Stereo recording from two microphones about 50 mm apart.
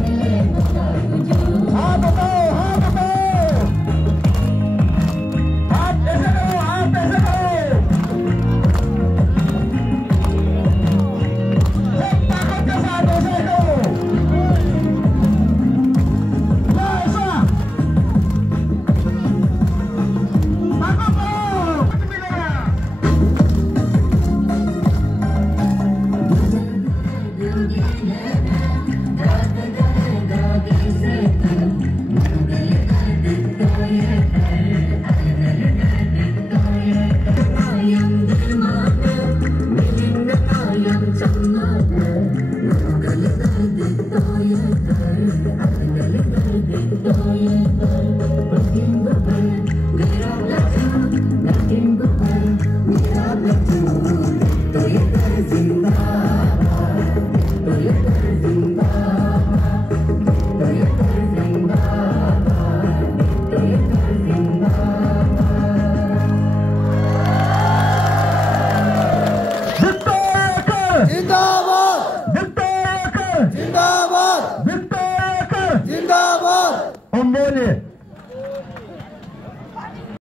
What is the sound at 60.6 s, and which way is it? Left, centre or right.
Music, centre.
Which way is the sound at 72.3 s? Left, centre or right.
Left.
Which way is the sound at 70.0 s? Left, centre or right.
Left.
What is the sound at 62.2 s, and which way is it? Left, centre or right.
Music, left.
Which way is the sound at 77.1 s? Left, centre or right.
Left.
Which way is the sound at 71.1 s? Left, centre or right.
Left.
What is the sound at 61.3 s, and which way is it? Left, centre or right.
Music, left.